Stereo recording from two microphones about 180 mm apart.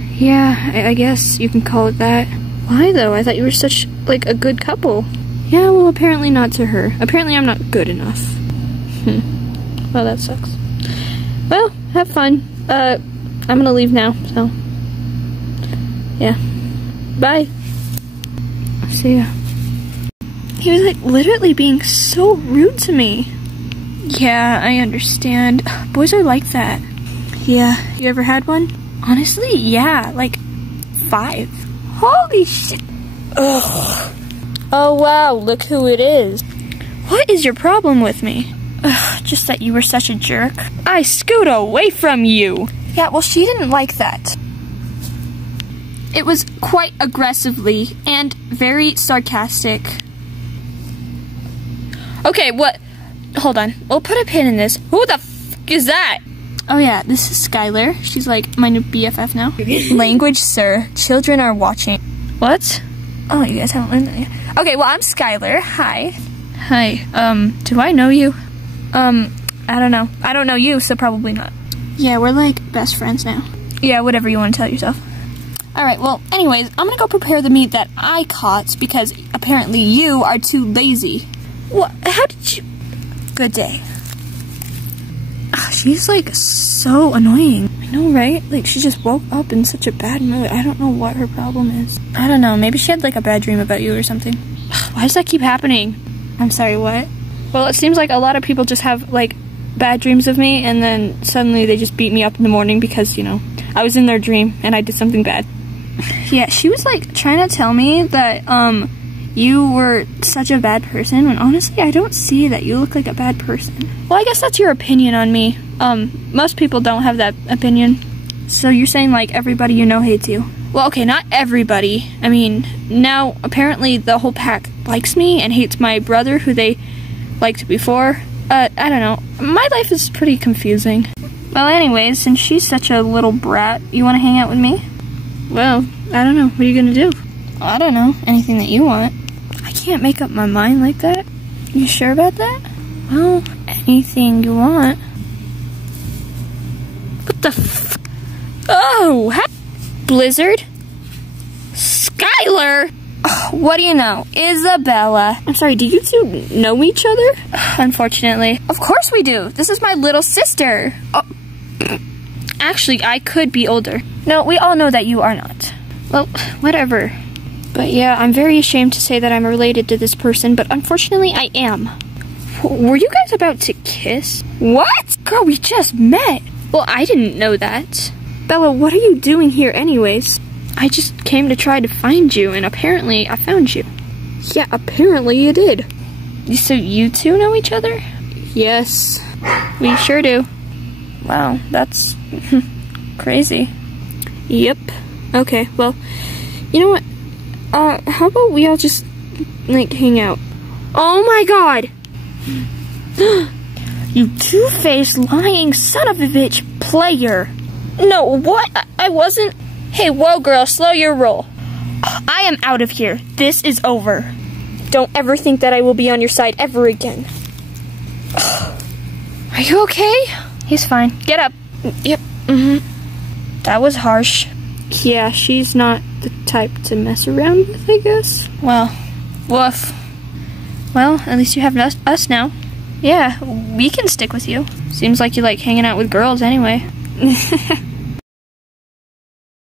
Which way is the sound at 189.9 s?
5° left (ahead or behind).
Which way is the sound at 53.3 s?
Centre (ahead or behind).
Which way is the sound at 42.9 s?
15° left (ahead or behind).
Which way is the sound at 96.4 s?
15° left (ahead or behind).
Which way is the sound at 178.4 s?
10° left (ahead or behind).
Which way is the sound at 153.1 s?
15° left (ahead or behind).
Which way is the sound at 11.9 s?
5° left (ahead or behind).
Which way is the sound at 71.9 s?
20° left (ahead or behind).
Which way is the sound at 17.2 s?
10° left (ahead or behind).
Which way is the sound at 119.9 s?
15° left (ahead or behind).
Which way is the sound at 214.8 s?
15° left (ahead or behind).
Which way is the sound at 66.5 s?
Centre (ahead or behind).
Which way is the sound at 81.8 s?
5° left (ahead or behind).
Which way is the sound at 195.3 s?
10° left (ahead or behind).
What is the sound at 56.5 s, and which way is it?
A woman's voice, 20° left (ahead or behind).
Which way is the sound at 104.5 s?
10° left (ahead or behind).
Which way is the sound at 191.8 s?
10° left (ahead or behind).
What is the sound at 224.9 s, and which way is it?
Speech, 15° left (ahead or behind).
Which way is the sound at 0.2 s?
10° left (ahead or behind).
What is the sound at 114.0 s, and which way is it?
A woman's voice, 5° left (ahead or behind).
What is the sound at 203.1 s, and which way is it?
A woman's voice, 10° left (ahead or behind).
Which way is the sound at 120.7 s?
Centre (ahead or behind).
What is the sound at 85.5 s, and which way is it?
A woman's voice, 15° left (ahead or behind).